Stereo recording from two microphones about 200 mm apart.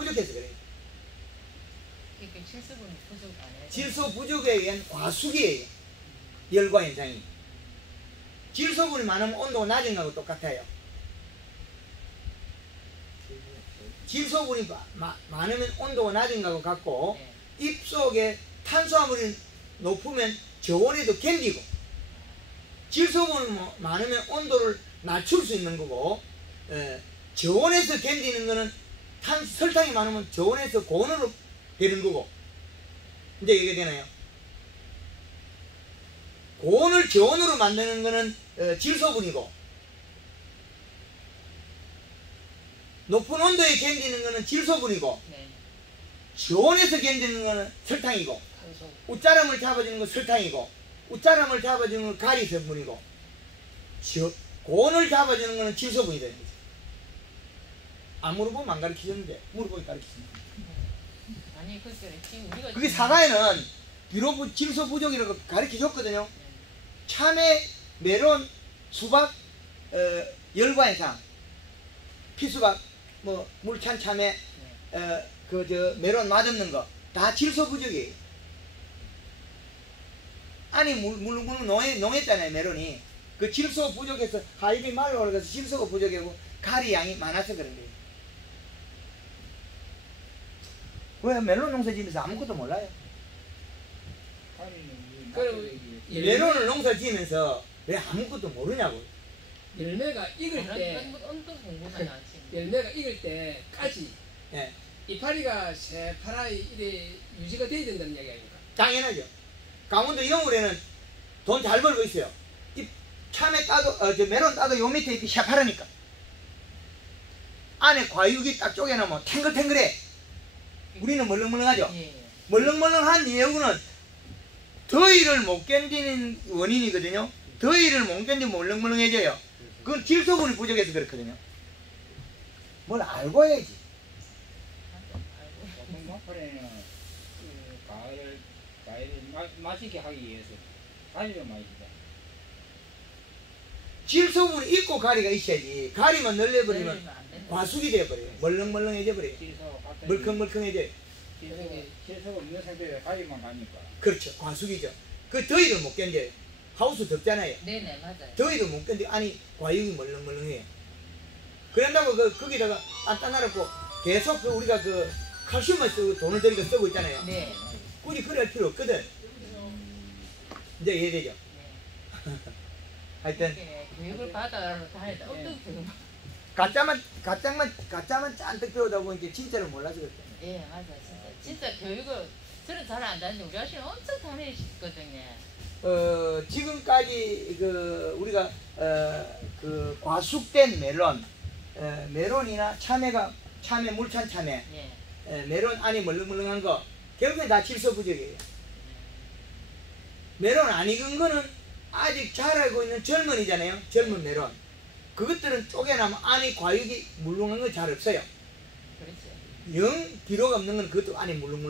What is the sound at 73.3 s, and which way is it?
A man's voice, 30° left (ahead or behind).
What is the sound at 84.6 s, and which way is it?
A man's voice, 25° left (ahead or behind).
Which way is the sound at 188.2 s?
20° left (ahead or behind).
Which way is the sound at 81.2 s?
30° left (ahead or behind).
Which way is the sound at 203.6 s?
30° right (ahead or behind).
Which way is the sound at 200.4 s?
30° right (ahead or behind).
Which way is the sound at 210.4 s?
30° right (ahead or behind).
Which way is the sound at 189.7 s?
10° left (ahead or behind).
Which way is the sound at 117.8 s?
5° right (ahead or behind).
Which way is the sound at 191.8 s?
15° right (ahead or behind).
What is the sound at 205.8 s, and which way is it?
A man's voice, 30° right (ahead or behind).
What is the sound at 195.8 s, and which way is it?
A man's voice, 30° right (ahead or behind).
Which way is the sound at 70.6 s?
30° left (ahead or behind).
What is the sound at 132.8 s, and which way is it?
A man's voice, 20° right (ahead or behind).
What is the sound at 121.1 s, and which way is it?
A man's voice, 20° right (ahead or behind).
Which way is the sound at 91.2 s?
10° left (ahead or behind).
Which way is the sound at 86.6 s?
35° left (ahead or behind).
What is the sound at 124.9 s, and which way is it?
A man's voice, 5° left (ahead or behind).